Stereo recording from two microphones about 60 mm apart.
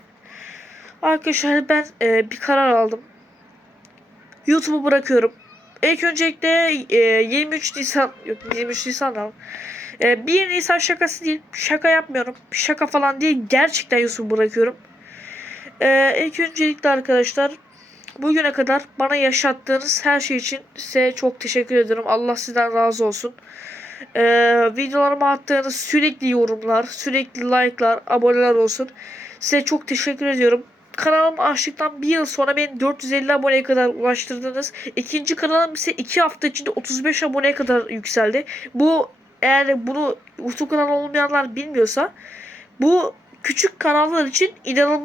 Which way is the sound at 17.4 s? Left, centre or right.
Centre.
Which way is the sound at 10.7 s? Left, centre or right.
Centre.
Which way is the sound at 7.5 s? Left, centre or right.
Right.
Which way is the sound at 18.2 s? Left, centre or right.
Right.